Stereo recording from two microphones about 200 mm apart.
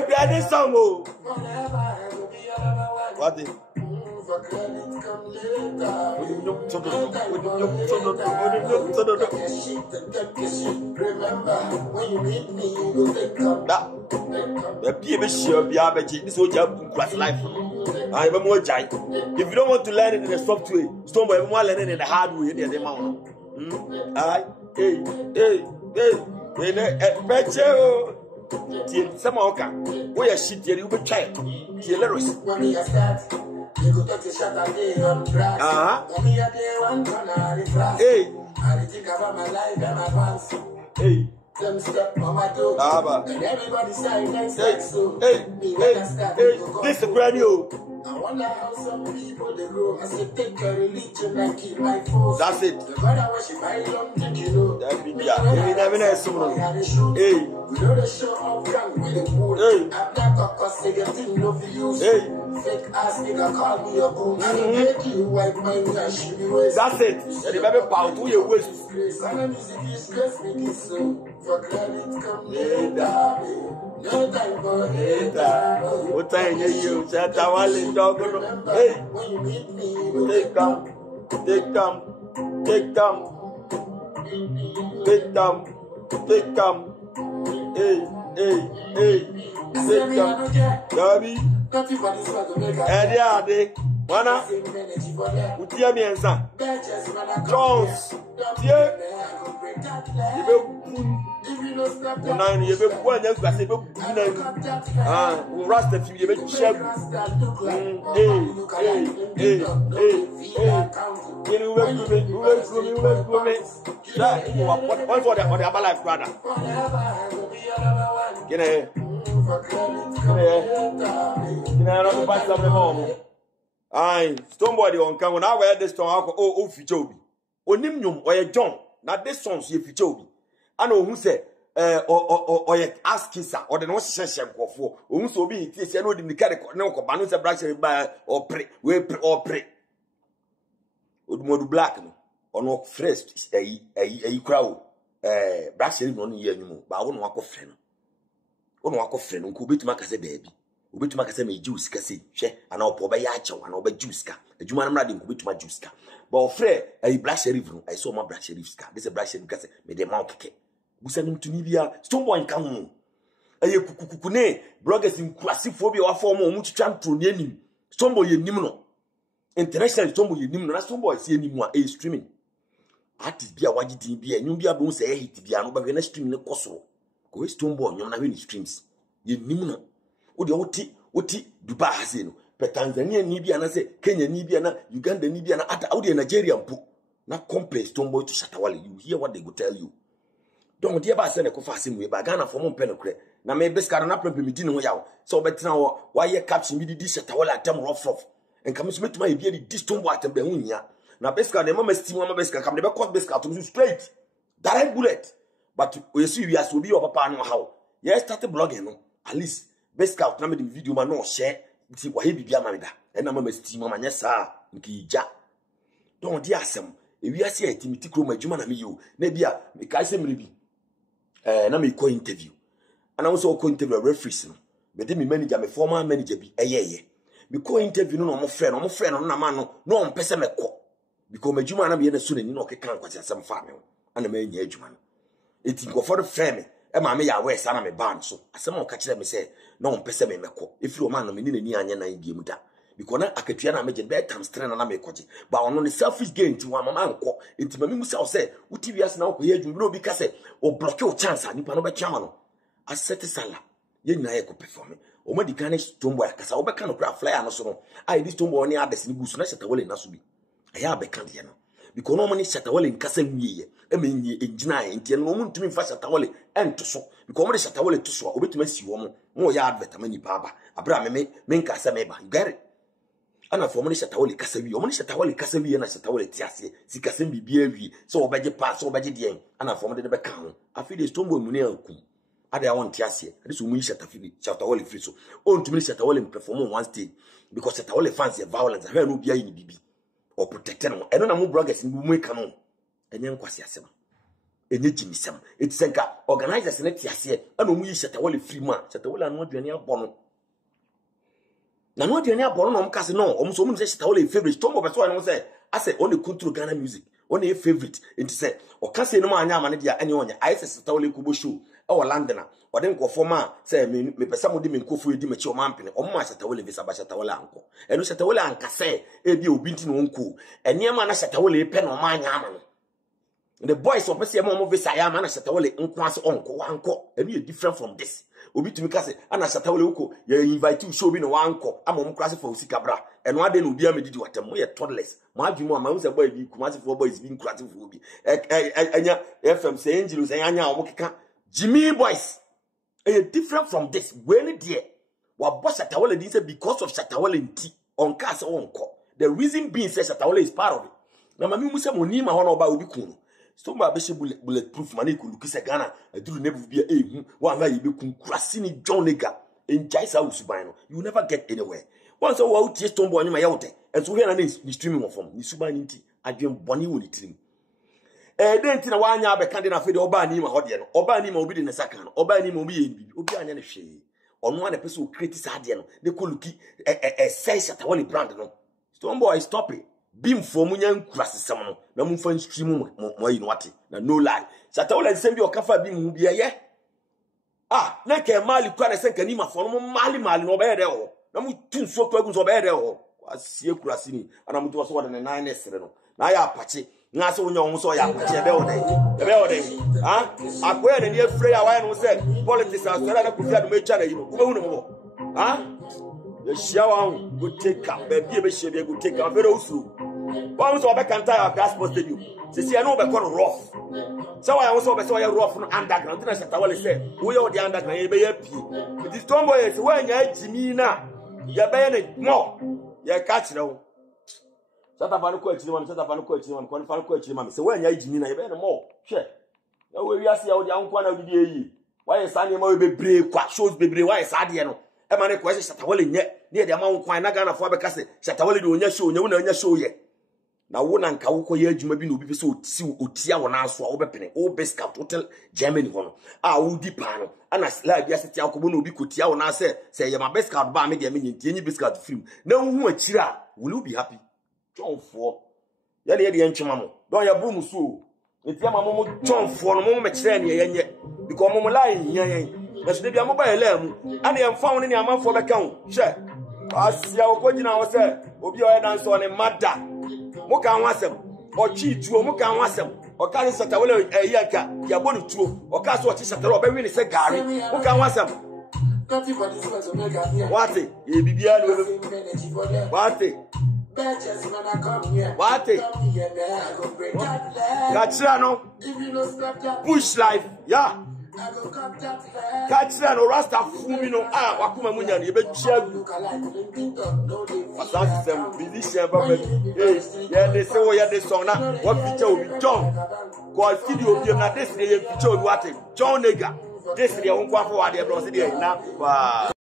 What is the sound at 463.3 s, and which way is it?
Speech, centre (ahead or behind).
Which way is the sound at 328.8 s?
5° left (ahead or behind).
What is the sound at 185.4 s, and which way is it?
Speech, centre (ahead or behind).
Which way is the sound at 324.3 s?
Centre (ahead or behind).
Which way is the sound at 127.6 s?
5° left (ahead or behind).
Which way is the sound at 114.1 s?
Centre (ahead or behind).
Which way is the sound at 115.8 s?
Centre (ahead or behind).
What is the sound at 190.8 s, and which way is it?
Speech, centre (ahead or behind).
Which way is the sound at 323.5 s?
Centre (ahead or behind).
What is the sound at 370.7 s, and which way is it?
Speech, centre (ahead or behind).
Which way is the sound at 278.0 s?
5° left (ahead or behind).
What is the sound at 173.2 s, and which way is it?
Speech, centre (ahead or behind).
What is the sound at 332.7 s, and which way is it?
Speech, centre (ahead or behind).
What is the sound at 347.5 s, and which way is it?
Speech, centre (ahead or behind).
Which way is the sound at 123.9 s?
Centre (ahead or behind).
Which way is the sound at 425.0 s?
20° left (ahead or behind).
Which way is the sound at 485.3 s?
Centre (ahead or behind).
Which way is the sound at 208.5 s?
Centre (ahead or behind).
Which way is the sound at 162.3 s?
Centre (ahead or behind).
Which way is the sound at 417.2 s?
Centre (ahead or behind).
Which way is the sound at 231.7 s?
Centre (ahead or behind).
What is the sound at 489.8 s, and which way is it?
A man's voice, centre (ahead or behind).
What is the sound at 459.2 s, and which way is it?
A man's voice, 10° left (ahead or behind).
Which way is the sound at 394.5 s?
10° left (ahead or behind).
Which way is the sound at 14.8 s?
Centre (ahead or behind).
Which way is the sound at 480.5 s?
Centre (ahead or behind).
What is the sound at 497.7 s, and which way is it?
A man's voice, centre (ahead or behind).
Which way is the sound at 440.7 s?
Centre (ahead or behind).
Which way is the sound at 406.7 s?
10° left (ahead or behind).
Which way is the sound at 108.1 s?
Centre (ahead or behind).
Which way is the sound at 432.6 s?
15° left (ahead or behind).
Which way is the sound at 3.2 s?
Centre (ahead or behind).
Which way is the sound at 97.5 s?
Centre (ahead or behind).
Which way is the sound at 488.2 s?
5° left (ahead or behind).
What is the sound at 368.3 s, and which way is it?
Speech, 5° left (ahead or behind).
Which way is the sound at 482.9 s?
10° left (ahead or behind).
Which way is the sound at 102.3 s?
Centre (ahead or behind).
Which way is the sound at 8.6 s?
Centre (ahead or behind).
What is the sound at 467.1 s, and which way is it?
A man's voice, 10° left (ahead or behind).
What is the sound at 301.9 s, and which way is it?
Speech, centre (ahead or behind).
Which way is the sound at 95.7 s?
5° right (ahead or behind).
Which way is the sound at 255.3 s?
Centre (ahead or behind).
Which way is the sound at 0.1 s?
Centre (ahead or behind).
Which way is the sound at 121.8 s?
20° left (ahead or behind).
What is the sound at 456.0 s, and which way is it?
A man's voice, 5° left (ahead or behind).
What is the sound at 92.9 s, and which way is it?
A man's voice, 5° right (ahead or behind).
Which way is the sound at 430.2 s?
10° left (ahead or behind).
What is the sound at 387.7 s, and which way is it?
Speech, centre (ahead or behind).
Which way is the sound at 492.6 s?
5° left (ahead or behind).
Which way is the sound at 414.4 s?
Centre (ahead or behind).